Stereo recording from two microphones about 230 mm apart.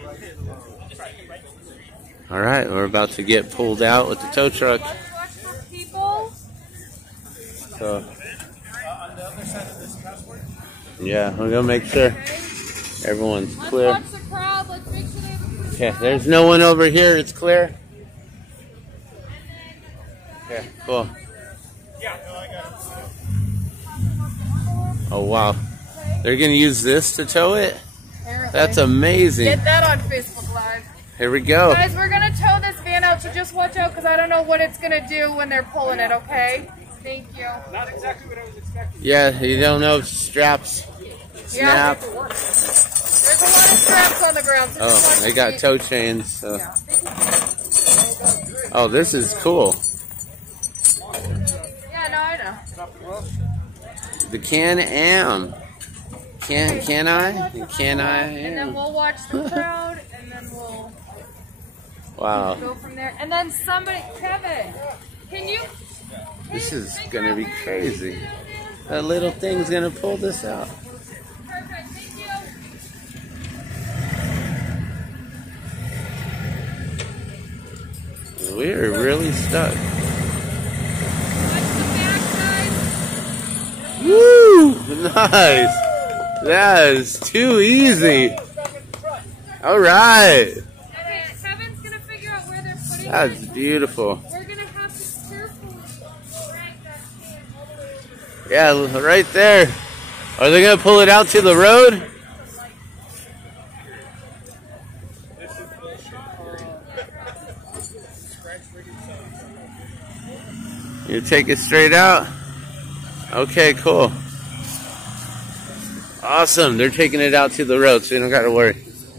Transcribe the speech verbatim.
All right, we're about to get pulled out with the tow truck. So, yeah, we're gonna make sure everyone's clear. Okay, there's no one over here. It's clear. Okay, cool. Oh wow, they're gonna use this to tow it. That's amazing. Get that on Facebook Live. Here we go. Guys, we're going to tow this van out, so just watch out because I don't know what it's going to do when they're pulling it, okay? Thank you. Not exactly what I was expecting. Yeah, you don't know if straps snap. Yeah. There's a lot of straps on the ground. So oh, they got tow chains. So. Yeah. Oh, this is cool. Yeah, no, I know. The Can-Am. Can can I? Can I? And then we'll watch the crowd, and then we'll wow. go from there. And then somebody, Kevin, can you? This is gonna be crazy. That little thing's gonna pull this out. Perfect. Thank you. We're really stuck. Watch the back, guys. Woo! Nice. That is too easy. All right. Okay, Kevin's gonna figure out where they're putting it. That's beautiful. We're gonna have to carefully drag that can all the way over there. Yeah, right there. Are they gonna pull it out to the road? You take it straight out? Okay, cool. Awesome. They're taking it out to the road, so you don't got to worry.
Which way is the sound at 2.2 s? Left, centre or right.
Centre.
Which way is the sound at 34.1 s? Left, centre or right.
Right.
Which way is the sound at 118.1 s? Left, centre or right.
Centre.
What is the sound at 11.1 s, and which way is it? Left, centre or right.
Speech, centre.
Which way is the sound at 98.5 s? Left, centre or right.
Centre.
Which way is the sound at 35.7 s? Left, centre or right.
Right.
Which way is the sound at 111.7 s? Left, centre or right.
Centre.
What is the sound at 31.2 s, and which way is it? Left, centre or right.
Speech, centre.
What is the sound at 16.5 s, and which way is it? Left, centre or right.
Speech, centre.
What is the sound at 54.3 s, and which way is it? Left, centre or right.
Speech, centre.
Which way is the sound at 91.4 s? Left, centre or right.
Left.